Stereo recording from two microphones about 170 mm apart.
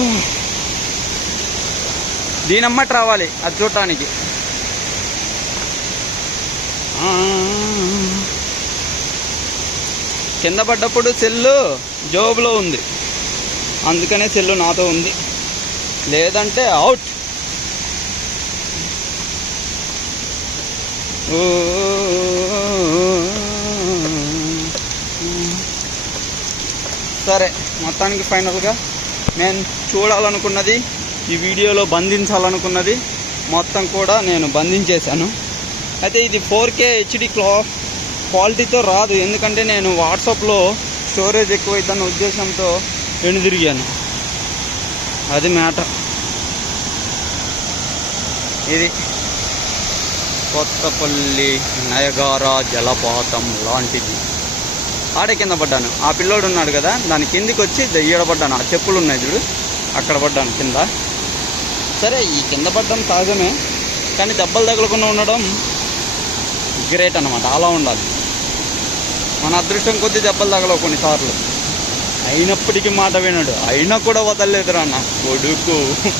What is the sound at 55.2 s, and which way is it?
Speech, 20° left (ahead or behind).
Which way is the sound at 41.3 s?
10° left (ahead or behind).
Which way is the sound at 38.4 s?
35° left (ahead or behind).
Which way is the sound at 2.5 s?
20° left (ahead or behind).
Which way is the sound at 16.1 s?
30° left (ahead or behind).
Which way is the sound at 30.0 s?
20° left (ahead or behind).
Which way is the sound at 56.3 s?
5° left (ahead or behind).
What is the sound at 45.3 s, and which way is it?
Speech, 30° left (ahead or behind).